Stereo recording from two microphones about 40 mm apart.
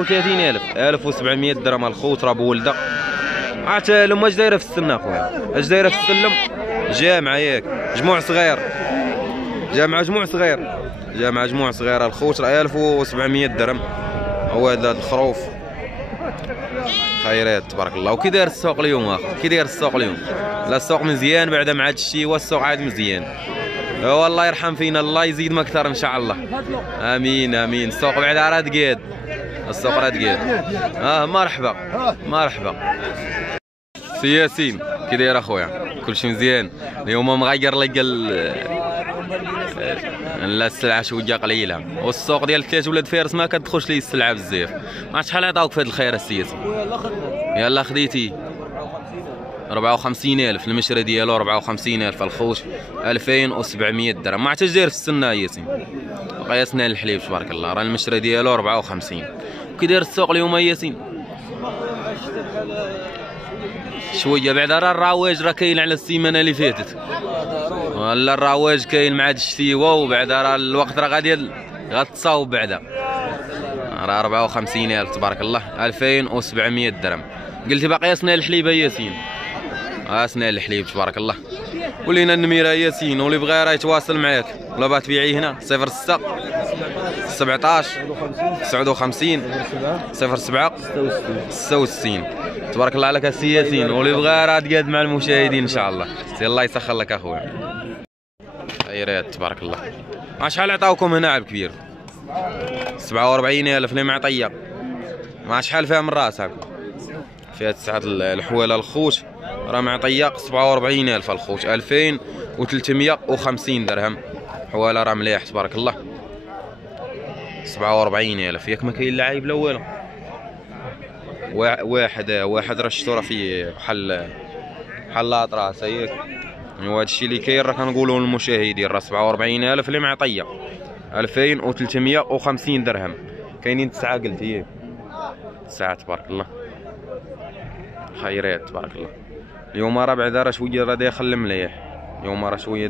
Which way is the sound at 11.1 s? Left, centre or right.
Left.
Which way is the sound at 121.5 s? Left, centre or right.
Centre.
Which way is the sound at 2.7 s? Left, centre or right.
Centre.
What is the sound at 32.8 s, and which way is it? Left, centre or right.
Speech, left.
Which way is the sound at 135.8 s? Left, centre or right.
Right.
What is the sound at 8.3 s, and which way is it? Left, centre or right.
Speech, centre.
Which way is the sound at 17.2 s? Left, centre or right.
Centre.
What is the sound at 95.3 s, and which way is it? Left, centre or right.
Speech, centre.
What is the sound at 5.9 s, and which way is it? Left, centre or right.
Speech, left.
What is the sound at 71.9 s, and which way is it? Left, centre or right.
A man's voice, centre.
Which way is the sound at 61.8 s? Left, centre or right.
Centre.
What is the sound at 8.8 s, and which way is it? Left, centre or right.
Sheep, left.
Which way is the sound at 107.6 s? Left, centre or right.
Centre.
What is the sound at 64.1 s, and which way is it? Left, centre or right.
A man's voice, centre.